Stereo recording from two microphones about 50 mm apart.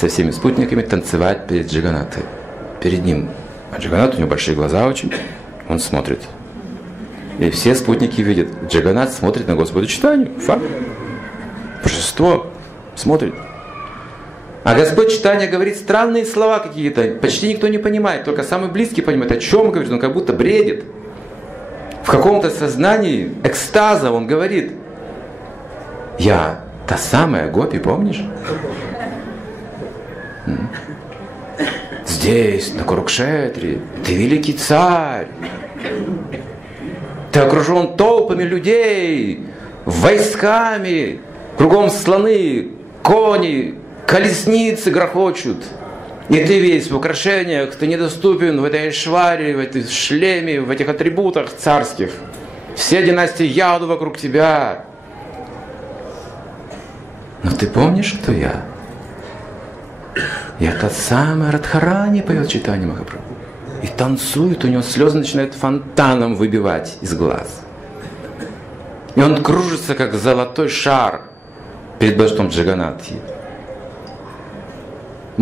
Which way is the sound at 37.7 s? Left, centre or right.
Centre.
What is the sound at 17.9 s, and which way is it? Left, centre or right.
Speech, centre.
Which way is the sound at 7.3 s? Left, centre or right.
Centre.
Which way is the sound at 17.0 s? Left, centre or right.
Centre.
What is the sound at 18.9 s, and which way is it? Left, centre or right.
Speech, centre.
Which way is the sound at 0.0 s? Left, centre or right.
Centre.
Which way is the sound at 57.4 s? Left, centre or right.
Centre.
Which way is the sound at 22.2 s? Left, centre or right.
Centre.